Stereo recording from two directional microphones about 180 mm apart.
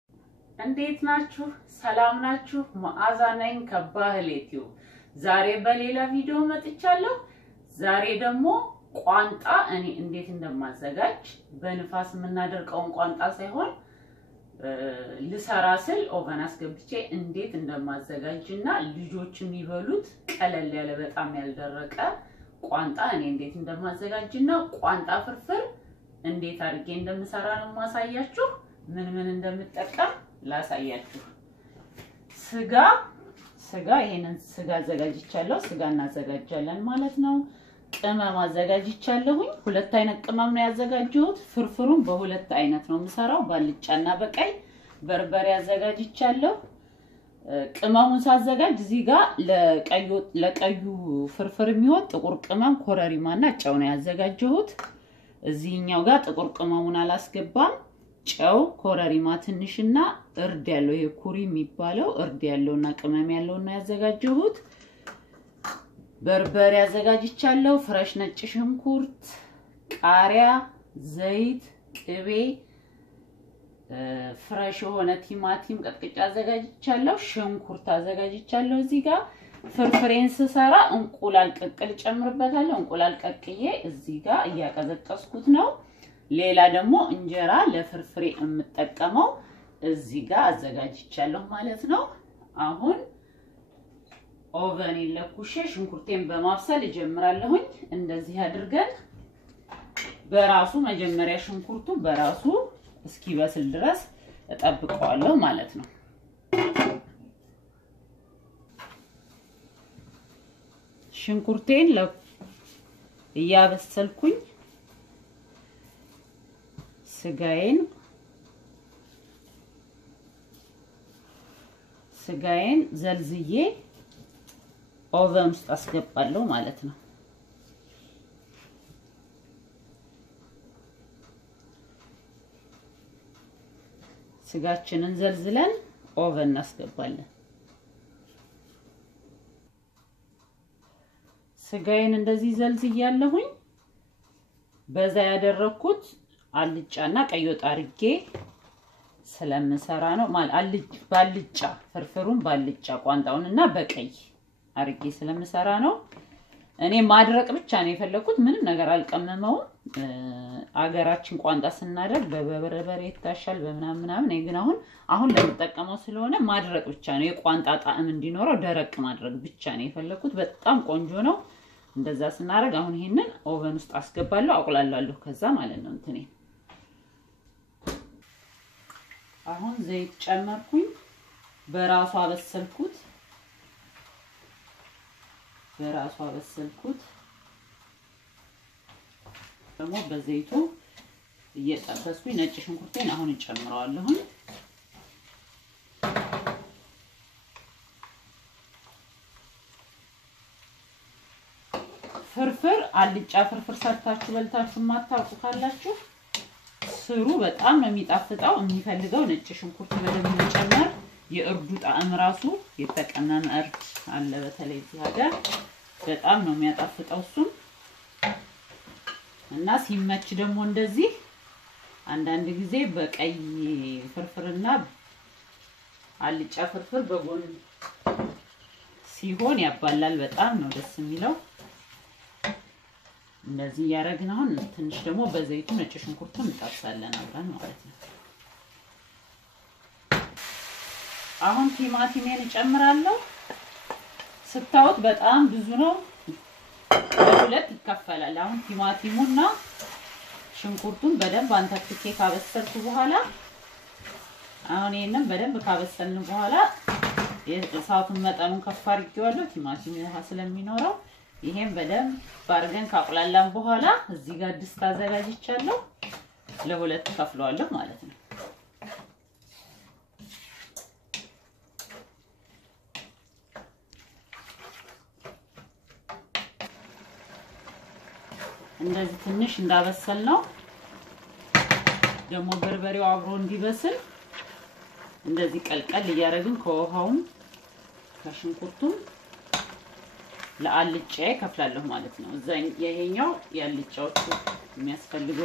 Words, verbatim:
እንዴት ናችሁ? ሰላም ናችሁ? መዓዛ ነኝ ከባህል ዩቲዩብ። ዛሬ በሌላ ቪዲዮ መጥቻለሁ። ዛሬ ደግሞ ቋንጣ እኔ እንዴት እንደማዘጋጅ በንፋስ የምናደርቀውን ቋንጣ ሳይሆን ልሰራ ስል ኦቨን አስገብቼ እንዴት እንደማዘጋጅና ልጆች የሚበሉት ቀለል ያለ በጣም ያልደረቀ ቋንጣ እኔ እንዴት እንደማዘጋጅና ቋንጣ ፍርፍር እንዴት አድርጌ እንደምሰራ ነው ማሳያችሁ። ምን ምን እንደምጠቀም ላሳያችሁ። ስጋ ስጋ ይሄንን ስጋ አዘጋጅቻለሁ። ስጋ እናዘጋጃለን ማለት ነው። ቅመም አዘጋጅቻለሁኝ። ሁለት አይነት ቅመም ነው ያዘጋጀሁት። ፍርፍሩን በሁለት አይነት ነው የምሰራው፣ ባልጫና በቀይ። በርበሬ አዘጋጅቻለሁ። ቅመሙን ሳዘጋጅ እዚህ ጋር ለቀዩ ለቀዩ ፍርፍር የሚሆን ጥቁር ቅመም ኮረሪማና ጨው ነው ያዘጋጀሁት። እዚህኛው ጋር ጥቁር ቅመሙን አላስገባም። ጨው ኮረሪማ ትንሽና እርድ ያለው ይሄ ኩሪ የሚባለው እርድ ያለውና ቅመም ያለው ነው ያዘጋጀሁት። በርበሬ አዘጋጅቻለሁ። ፍሬሽ ነጭ ሽንኩርት፣ ቃሪያ፣ ዘይት፣ ቅቤ፣ ፍሬሽ የሆነ ቲማቲም ቀጥቅጫ አዘጋጅቻለሁ። ሽንኩርት አዘጋጅቻለሁ። እዚህ ጋር ፍርፍሬን ስሰራ እንቁላል ቀቅል ጨምርበታለሁ። እንቁላል ቀቅዬ እዚህ ጋር እያቀዘቀስኩት ነው። ሌላ ደግሞ እንጀራ ለፍርፍሬ የምጠቀመው እዚህ ጋር አዘጋጅቻለሁ ማለት ነው። አሁን ኦቨን ለኩሼ ሽንኩርቴን በማብሰል ጀምራለሁኝ። እንደዚህ አድርገን በራሱ መጀመሪያ ሽንኩርቱ በራሱ እስኪበስል ድረስ እጠብቀዋለሁ ማለት ነው። ሽንኩርቴን ለያበሰልኩኝ ስጋዬን ስጋዬን ዘልዝዬ ኦቨን ውስጥ አስገባለሁ ማለት ነው። ስጋችንን ዘልዝለን ኦቨን እናስገባለን። ስጋዬን እንደዚህ ዘልዝያለሁኝ። በዛ ያደረኩት አልጫና ቀይ ወጥ አድርጌ ስለምሰራ ነው ማለት አልጭ ባልጫ ፍርፍሩን ባልጫ ቋንጣውንና በቀይ አድርጌ ስለምሰራ ነው። እኔ ማድረቅ ብቻ ነው የፈለኩት፣ ምንም ነገር አልቀመመው። አገራችን ቋንጣ ስናደርግ በበርበሬ ይታሻል በመናም ምናምን። እኔ ግን አሁን አሁን ለምጠቀመው ስለሆነ ማድረቅ ብቻ ነው፣ የቋንጣ ጣዕም እንዲኖረው ደረቅ ማድረግ ብቻ ነው የፈለኩት። በጣም ቆንጆ ነው እንደዛ ስናደርግ። አሁን ይሄንን ኦቨን ውስጥ አስገባለሁ፣ አቁላላለሁ ከዛ ማለት ነው እንትኔ። አሁን ዘይት ጨመርኩኝ። በራሱ አበሰልኩት በራሱ አበሰልኩት። ደግሞ በዘይቱ እየጠበስኩኝ ነጭ ሽንኩርቴን አሁን እጨምራለሁ። ፍርፍር አልጫ ፍርፍር ሰርታችሁ በልታችሁ ማታውቁ ካላችሁ ስሩ። በጣም ነው የሚጣፍጠው። የሚፈልገው ነጭ ሽንኩርት በደንብ መጨመር፣ የእርዱ ጣዕም ራሱ የተቀመመ እርድ አለ በተለይ እዚህ ሀገር በጣም ነው የሚያጣፍጠው እሱም። እና ሲመች ደግሞ እንደዚህ አንዳንድ ጊዜ በቀይ ፍርፍርና አልጫ ፍርፍር በጎን ሲሆን ያባላል። በጣም ነው ደስ የሚለው። እንደዚህ ያረግን አሁን ትንሽ ደግሞ በዘይቱ ነጭ ሽንኩርቱን እንጠብሳለን አብረን ማለት ነው። አሁን ቲማቲሜን እጨምራለሁ። ስታውት በጣም ብዙ ነው፣ ሁለት ይከፈላል። አሁን ቲማቲሙና ሽንኩርቱን በደንብ አንተክኬ ካበሰልኩ በኋላ አሁን ይሄንን በደንብ ካበሰልን በኋላ የእሳቱን መጠኑን ከፍ አድርጌዋለሁ። ቲማቲሙ ውሃ ስለሚኖረው ይሄን በደንብ ባርገን ካቁላላን በኋላ እዚህ ጋር ድስት አዘጋጅቻለሁ። ለሁለት ከፍለዋለሁ ማለት ነው። እንደዚህ ትንሽ እንዳበሰል ነው ደግሞ በርበሬው አብሮ እንዲበስል እንደዚህ ቀልቀል እያደረግን ከውሃውም ከሽንኩርቱም ለአልጫዬ ከፍላለሁ ማለት ነው። እዛ የሄኛው ያልጫው የሚያስፈልገው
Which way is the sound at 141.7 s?
35° left (ahead or behind).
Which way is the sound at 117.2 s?
45° left (ahead or behind).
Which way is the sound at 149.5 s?
30° left (ahead or behind).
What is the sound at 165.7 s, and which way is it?
Speech, 35° left (ahead or behind).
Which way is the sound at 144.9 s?
35° left (ahead or behind).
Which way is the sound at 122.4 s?
40° left (ahead or behind).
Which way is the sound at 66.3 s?
45° left (ahead or behind).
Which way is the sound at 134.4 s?
40° left (ahead or behind).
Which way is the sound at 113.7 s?
45° left (ahead or behind).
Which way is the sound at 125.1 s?
40° left (ahead or behind).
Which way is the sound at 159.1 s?
25° left (ahead or behind).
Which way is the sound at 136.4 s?
45° left (ahead or behind).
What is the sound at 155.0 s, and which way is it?
A woman's voice, 35° left (ahead or behind).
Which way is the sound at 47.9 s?
35° left (ahead or behind).